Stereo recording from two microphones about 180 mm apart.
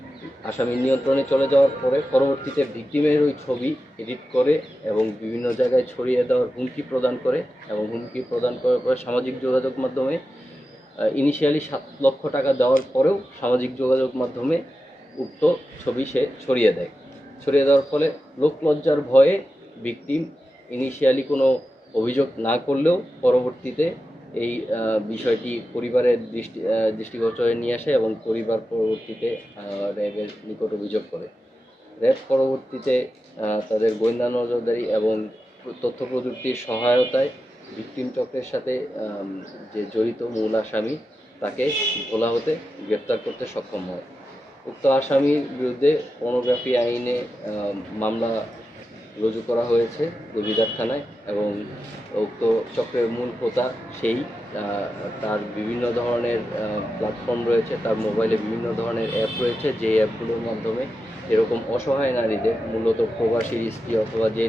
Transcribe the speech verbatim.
আসামি নিয়ন্ত্রণে চলে যাওয়ার পরে পরবর্তীতে ভিকটিমের ওই ছবি এডিট করে এবং বিভিন্ন জায়গায় ছড়িয়ে দেওয়ার হুমকি প্রদান করে এবং হুমকি প্রদান করার পরে সামাজিক যোগাযোগ মাধ্যমে ইনিশিয়ালি সাত লক্ষ টাকা দেওয়ার পরেও সামাজিক যোগাযোগ মাধ্যমে উক্ত ছবি সে ছড়িয়ে দেয়। ছড়িয়ে দেওয়ার ফলে লোকলজ্জার ভয়ে ভিকটিম ইনিশিয়ালি কোনো অভিযোগ না করলেও পরবর্তীতে এই বিষয়টি পরিবারের দৃষ্টি দৃষ্টিগোচরে নিয়ে আসে এবং পরিবার পরবর্তীতে র্যাবের নিকট অভিযোগ করে। র্যাব পরবর্তীতে তাদের গোয়েন্দা নজরদারি এবং তথ্য প্রযুক্তির সহায়তায় ভিকটিম চক্রের সাথে যে জড়িত মূল আসামি তাকে ভোলা হতে গ্রেপ্তার করতে সক্ষম হয়। উক্ত আসামির বিরুদ্ধে পর্নোগ্রাফি আইনে মামলা রুজু করা হয়েছে দেবিদ্বার থানায় এবং উক্ত চক্রের মূল হোতা সেই তার বিভিন্ন ধরনের প্ল্যাটফর্ম রয়েছে, তার মোবাইলে বিভিন্ন ধরনের অ্যাপ রয়েছে যে অ্যাপগুলোর মাধ্যমে এরকম অসহায় নারীদের মূলত প্রবাসী স্ত্রী অথবা যে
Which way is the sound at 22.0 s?
10° left (ahead or behind).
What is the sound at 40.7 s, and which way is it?
Speech, 10° left (ahead or behind).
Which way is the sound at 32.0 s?
10° left (ahead or behind).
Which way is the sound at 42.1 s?
10° left (ahead or behind).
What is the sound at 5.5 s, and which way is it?
Speech, 10° left (ahead or behind).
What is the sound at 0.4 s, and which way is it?
Speech, 10° left (ahead or behind).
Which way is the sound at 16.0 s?
10° left (ahead or behind).